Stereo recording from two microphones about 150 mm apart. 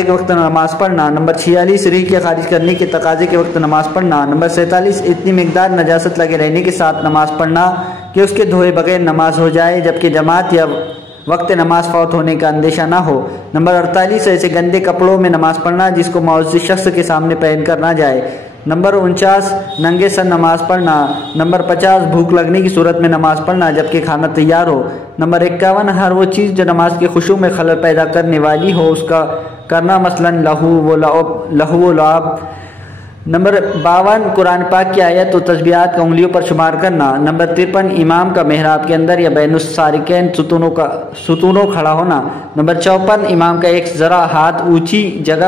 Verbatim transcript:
के वक्त नमाज पढ़ना। नंबर छियालीस रीह के खारिज करने के तकाजे के वक्त नमाज पढ़ना। नंबर सैंतालीस इतनी मिकदार नजासत लगे रहने के साथ नमाज पढ़ना कि उसके धोए बगैर नमाज हो जाए जबकि जमात या वक्त नमाज फौत होने का अंदेशा ना हो। नंबर अड़तालीस ऐसे गंदे कपड़ों में नमाज पढ़ना जिसको मुअज्जिज़ शख्स के सामने पहन कर ना जाए। नंबर उनचास नंगे सर नमाज पढ़ना। नंबर पचास भूख लगने की सूरत में नमाज पढ़ना जबकि खाना तैयार हो। नंबर इक्यावन हर वो चीज़ जो नमाज के खुशू में खलल पैदा करने वाली हो उसका करना, मसलन लहू व लहू व लाब। नंबर बावन कुरान पाक की आयत और तस्बीहात का उंगलियों पर शुमार करना। नंबर तिरपन इमाम का मेहराब के अंदर या बैनुस सारिकैन सुतूनों का सुतूनों खड़ा होना। नंबर चौपन इमाम का एक ज़रा हाथ ऊंची जगह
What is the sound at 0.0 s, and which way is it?
A man's voice, 25° left (ahead or behind).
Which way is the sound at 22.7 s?
15° left (ahead or behind).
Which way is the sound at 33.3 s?
15° left (ahead or behind).